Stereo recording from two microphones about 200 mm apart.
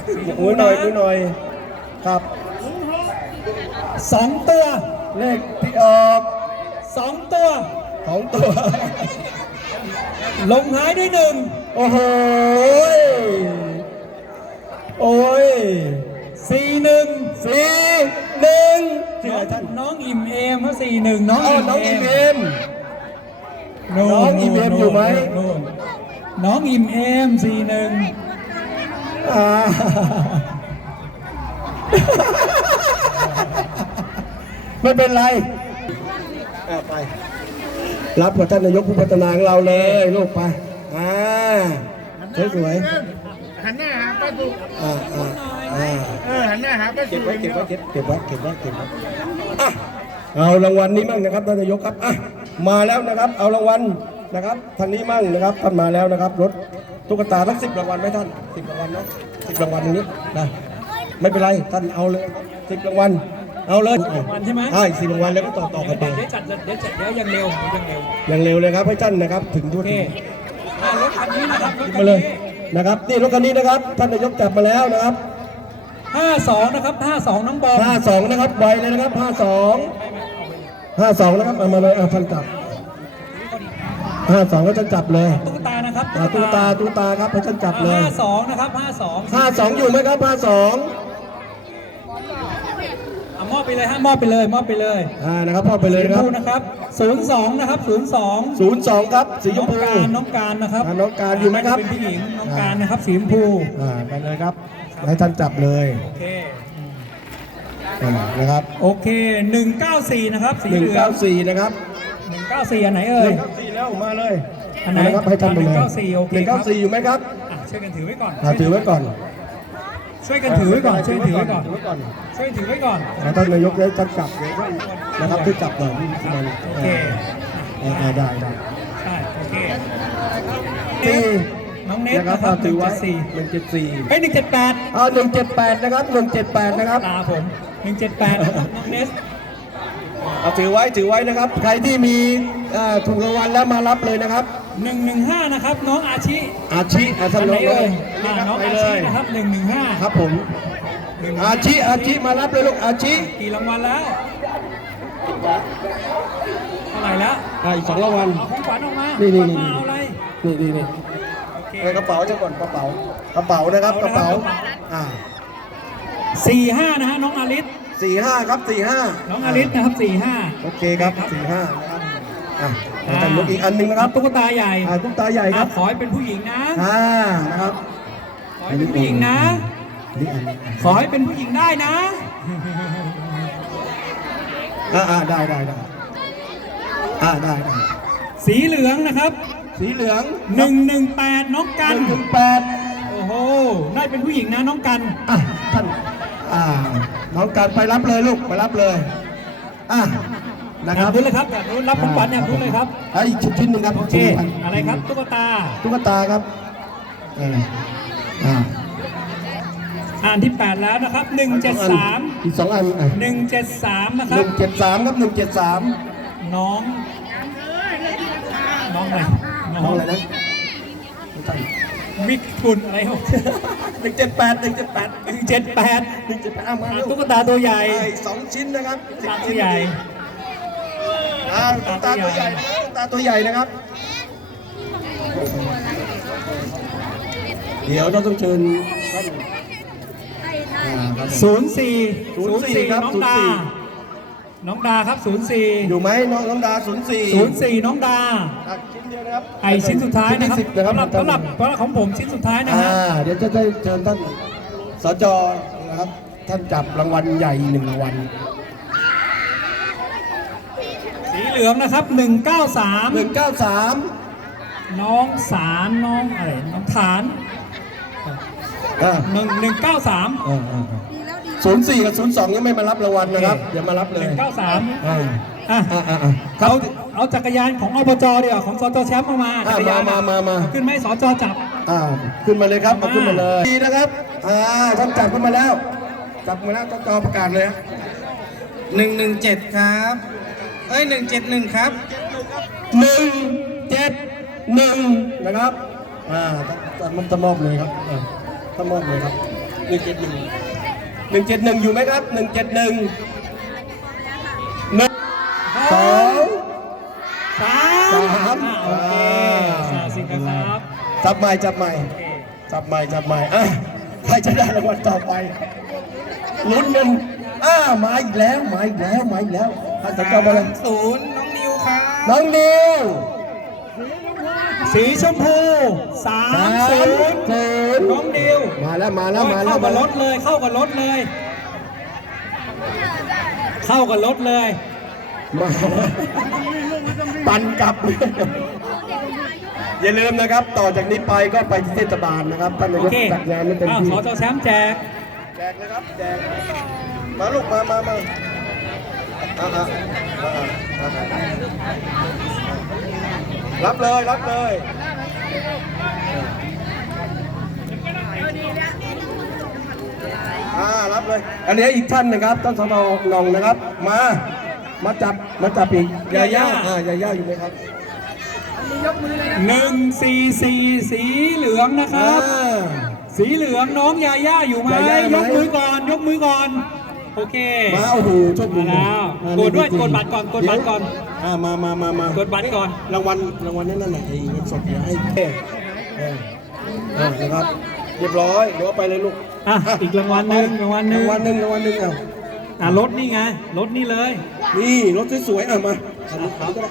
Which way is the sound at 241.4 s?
35° left (ahead or behind).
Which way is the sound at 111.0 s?
25° right (ahead or behind).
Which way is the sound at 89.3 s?
30° right (ahead or behind).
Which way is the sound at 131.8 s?
35° left (ahead or behind).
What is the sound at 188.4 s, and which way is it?
Speech, 35° left (ahead or behind).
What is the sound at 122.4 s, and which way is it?
Speech, 35° left (ahead or behind).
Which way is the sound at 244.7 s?
35° left (ahead or behind).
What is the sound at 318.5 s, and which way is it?
A man's voice, 25° right (ahead or behind).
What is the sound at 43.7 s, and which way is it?
A woman's voice, 60° right (ahead or behind).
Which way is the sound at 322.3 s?
25° right (ahead or behind).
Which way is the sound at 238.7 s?
45° right (ahead or behind).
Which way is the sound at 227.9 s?
20° right (ahead or behind).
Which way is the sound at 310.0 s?
30° left (ahead or behind).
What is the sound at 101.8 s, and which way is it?
A man's voice, 35° left (ahead or behind).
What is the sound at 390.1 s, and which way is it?
A man's voice, 30° left (ahead or behind).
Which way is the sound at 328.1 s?
35° left (ahead or behind).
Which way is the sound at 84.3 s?
30° right (ahead or behind).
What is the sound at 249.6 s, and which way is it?
A man's voice, 35° left (ahead or behind).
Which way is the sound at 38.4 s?
30° right (ahead or behind).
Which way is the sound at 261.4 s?
35° left (ahead or behind).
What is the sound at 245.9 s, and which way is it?
Speech, 20° right (ahead or behind).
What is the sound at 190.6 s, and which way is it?
Speech, 35° left (ahead or behind).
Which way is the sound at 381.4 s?
30° right (ahead or behind).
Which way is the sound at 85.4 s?
30° left (ahead or behind).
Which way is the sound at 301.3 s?
25° right (ahead or behind).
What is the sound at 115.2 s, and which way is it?
A man's voice, 25° right (ahead or behind).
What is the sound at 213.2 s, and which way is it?
A man's voice, 35° left (ahead or behind).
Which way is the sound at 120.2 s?
35° left (ahead or behind).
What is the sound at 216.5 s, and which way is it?
A man's voice, 35° left (ahead or behind).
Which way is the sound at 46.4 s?
60° right (ahead or behind).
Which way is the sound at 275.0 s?
25° right (ahead or behind).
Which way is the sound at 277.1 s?
35° left (ahead or behind).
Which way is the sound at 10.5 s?
30° left (ahead or behind).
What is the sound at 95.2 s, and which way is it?
A man's voice, 30° right (ahead or behind).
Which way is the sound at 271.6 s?
25° right (ahead or behind).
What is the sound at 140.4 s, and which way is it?
A man's voice, 25° right (ahead or behind).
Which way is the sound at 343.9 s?
35° left (ahead or behind).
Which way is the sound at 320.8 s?
35° left (ahead or behind).